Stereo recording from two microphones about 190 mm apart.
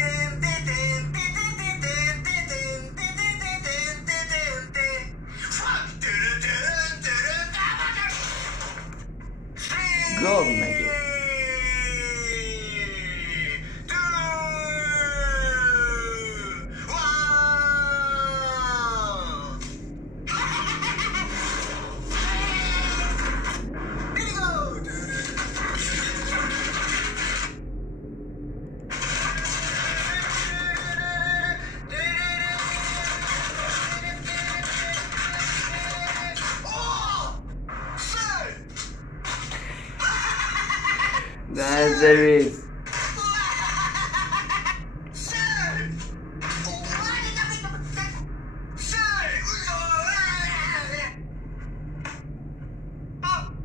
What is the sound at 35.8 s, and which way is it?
Music, 20° right (ahead or behind).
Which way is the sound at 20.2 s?
20° right (ahead or behind).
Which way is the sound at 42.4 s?
20° right (ahead or behind).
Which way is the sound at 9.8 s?
20° right (ahead or behind).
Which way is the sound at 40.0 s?
20° right (ahead or behind).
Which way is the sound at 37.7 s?
20° right (ahead or behind).